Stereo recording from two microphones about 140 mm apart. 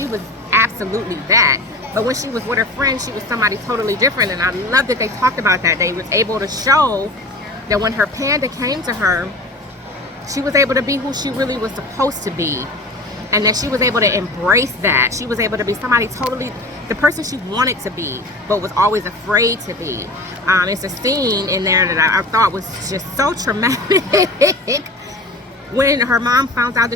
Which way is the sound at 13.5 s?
25° right (ahead or behind).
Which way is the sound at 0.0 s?
20° right (ahead or behind).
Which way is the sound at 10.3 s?
25° right (ahead or behind).